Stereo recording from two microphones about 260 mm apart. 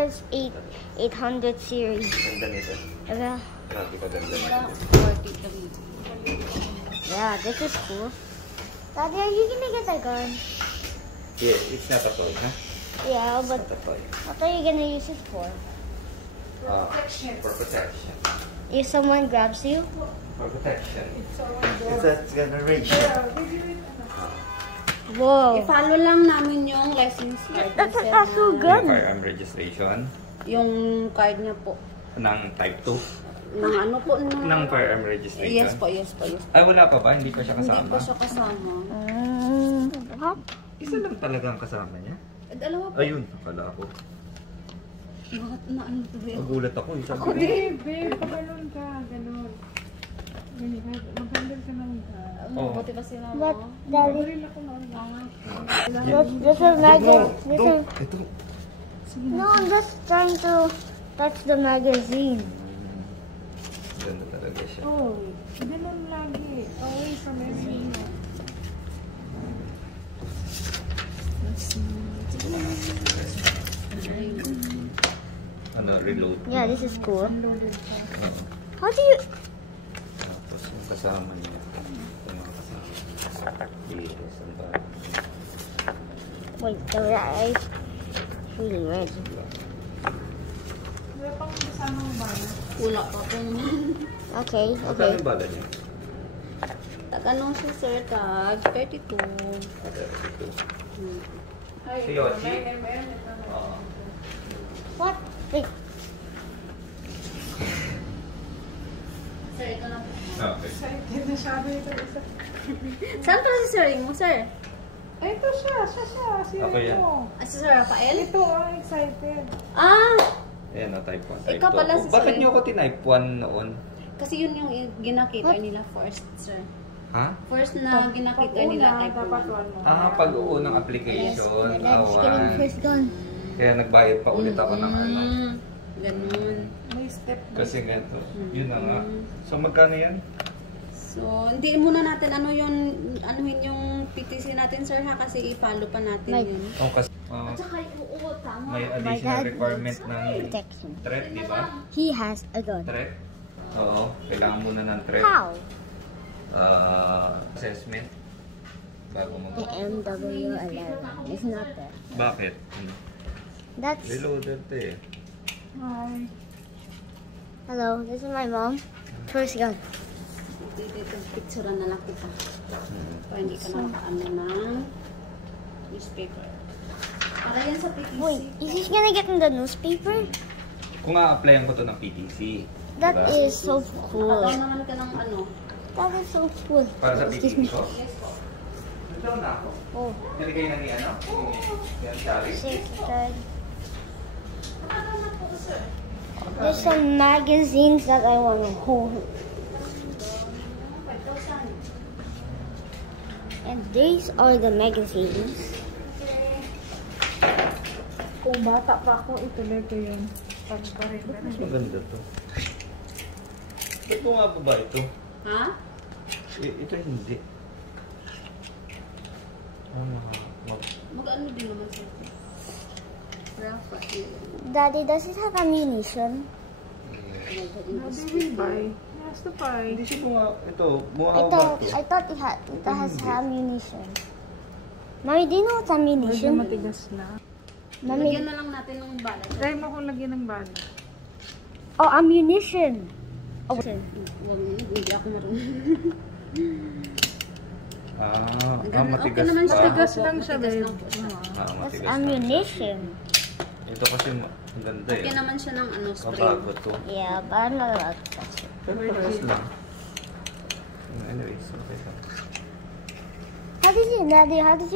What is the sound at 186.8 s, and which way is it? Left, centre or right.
Speech, right.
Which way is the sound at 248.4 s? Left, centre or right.
Right.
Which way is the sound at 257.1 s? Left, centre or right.
Centre.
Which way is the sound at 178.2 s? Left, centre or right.
Centre.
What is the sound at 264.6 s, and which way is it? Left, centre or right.
Speech, right.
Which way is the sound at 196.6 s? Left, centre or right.
Right.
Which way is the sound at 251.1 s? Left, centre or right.
Right.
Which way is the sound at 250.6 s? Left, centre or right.
Right.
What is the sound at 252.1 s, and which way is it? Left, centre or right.
A woman's voice, right.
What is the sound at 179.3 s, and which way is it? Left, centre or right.
A woman's voice, centre.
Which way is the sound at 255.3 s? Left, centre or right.
Right.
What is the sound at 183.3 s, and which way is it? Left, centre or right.
A woman's voice, centre.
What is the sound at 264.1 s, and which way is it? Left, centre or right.
A woman's voice, right.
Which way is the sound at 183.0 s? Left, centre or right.
Centre.